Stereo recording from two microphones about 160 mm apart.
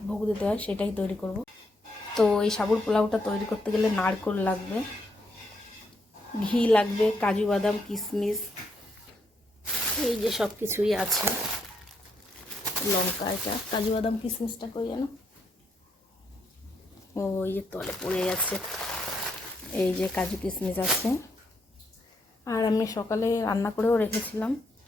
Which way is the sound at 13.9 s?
35° left (ahead or behind).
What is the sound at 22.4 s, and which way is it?
A woman's voice, 20° left (ahead or behind).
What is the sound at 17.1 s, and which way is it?
Speech, 15° left (ahead or behind).